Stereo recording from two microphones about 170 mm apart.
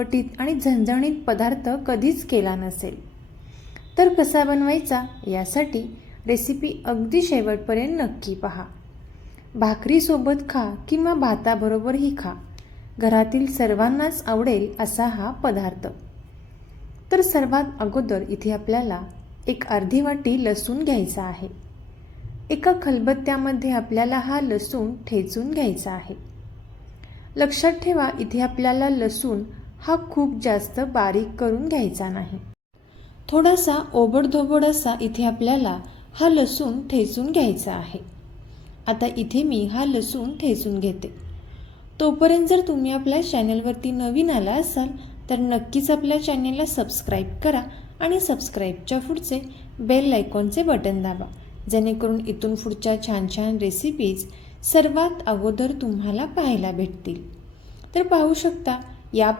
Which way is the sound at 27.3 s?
20° left (ahead or behind).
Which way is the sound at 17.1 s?
20° left (ahead or behind).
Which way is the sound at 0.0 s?
20° left (ahead or behind).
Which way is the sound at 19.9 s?
20° left (ahead or behind).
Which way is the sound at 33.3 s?
35° left (ahead or behind).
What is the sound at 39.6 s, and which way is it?
A woman's voice, 35° left (ahead or behind).